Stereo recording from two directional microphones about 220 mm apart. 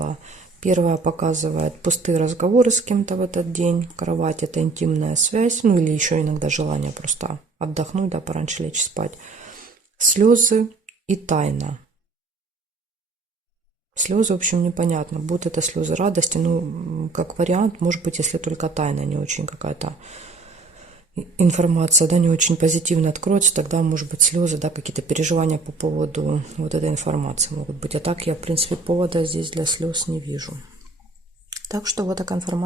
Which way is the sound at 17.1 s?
35° right (ahead or behind).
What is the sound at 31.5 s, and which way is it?
Speech, 15° right (ahead or behind).